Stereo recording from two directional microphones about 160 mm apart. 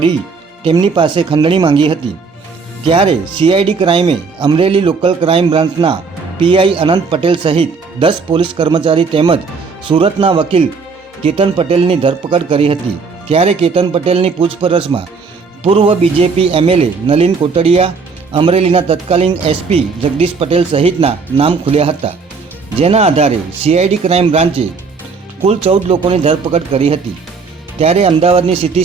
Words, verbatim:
તેમની પાસે ખંડણી માંગી હતી ત્યારે સીઆઈડી ક્રાઇમે અમરેલી લોકલ ક્રાઇમ બ્રાન્ચના પીઆઈ અનંત પટેલ સહિત દસ પોલીસ કર્મચારી તેમજ સુરતના વકીલ કેતન પટેલની ધરપકડ કરી હતી। ત્યારે કેતન પટેલની પૂછપરછમાં પૂર્વ બીજેપી એમએલએ નલિન કોટડિયા, અમરેલીના તત્કાલીન એસપી જગદીશ પટેલ સહિતના નામ ખુલ્યા હતા, જેના આધારે સીઆઈડી ક્રાઇમ બ્રાન્ચે કુલ ચૌદ લોકોની ધરપકડ કરી હતી। ત્યારે અમદાવાદની સિટી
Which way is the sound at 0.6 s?
30° right (ahead or behind).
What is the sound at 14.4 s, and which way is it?
Speech, 35° right (ahead or behind).